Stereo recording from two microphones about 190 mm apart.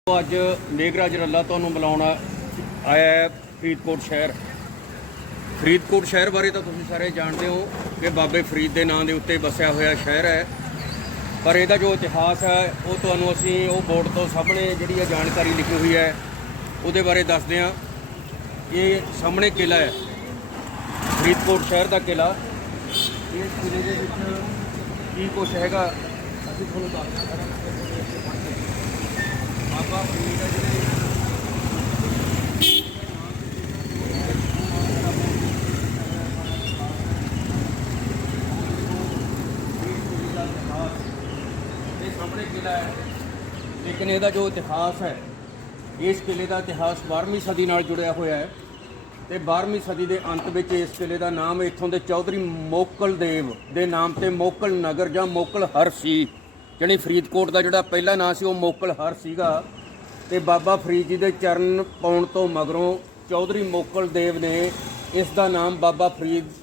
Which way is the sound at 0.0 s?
40° left (ahead or behind).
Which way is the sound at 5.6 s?
60° left (ahead or behind).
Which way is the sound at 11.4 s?
55° left (ahead or behind).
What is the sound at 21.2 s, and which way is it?
Speech, 40° left (ahead or behind).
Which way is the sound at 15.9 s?
50° left (ahead or behind).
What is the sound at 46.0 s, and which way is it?
Speech, 20° right (ahead or behind).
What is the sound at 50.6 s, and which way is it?
Speech, 20° right (ahead or behind).